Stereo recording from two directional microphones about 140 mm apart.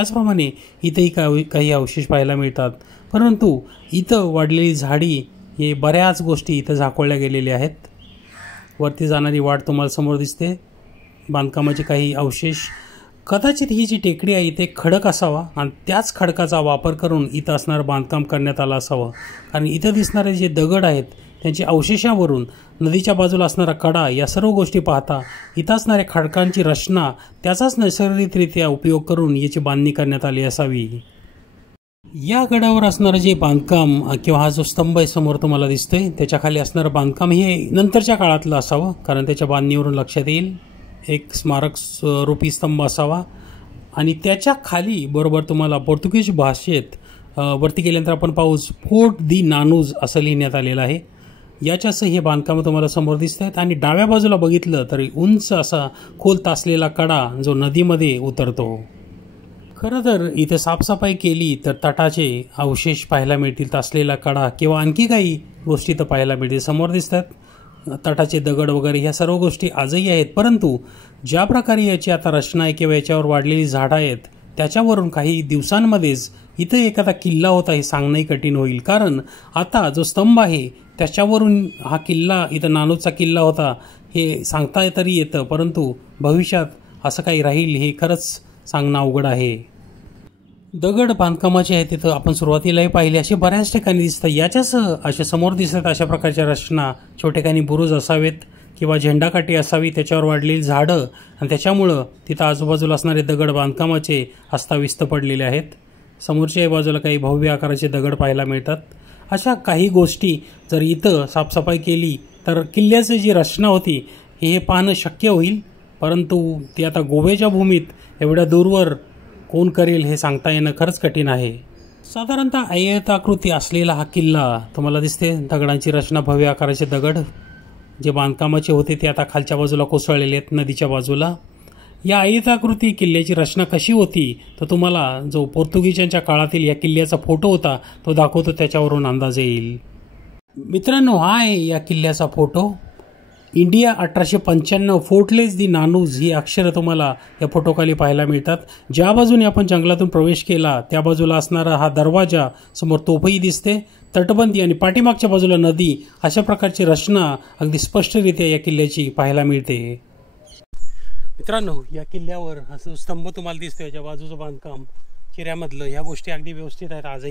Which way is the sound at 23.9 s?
25° left (ahead or behind).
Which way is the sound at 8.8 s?
25° left (ahead or behind).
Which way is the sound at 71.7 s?
30° left (ahead or behind).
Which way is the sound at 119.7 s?
25° left (ahead or behind).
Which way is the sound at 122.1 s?
40° left (ahead or behind).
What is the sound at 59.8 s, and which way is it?
Speech, 30° left (ahead or behind).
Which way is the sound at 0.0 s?
30° left (ahead or behind).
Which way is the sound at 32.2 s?
50° left (ahead or behind).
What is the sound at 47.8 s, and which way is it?
Speech, 35° left (ahead or behind).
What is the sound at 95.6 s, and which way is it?
Speech, 15° left (ahead or behind).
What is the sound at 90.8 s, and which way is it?
Speech, 40° left (ahead or behind).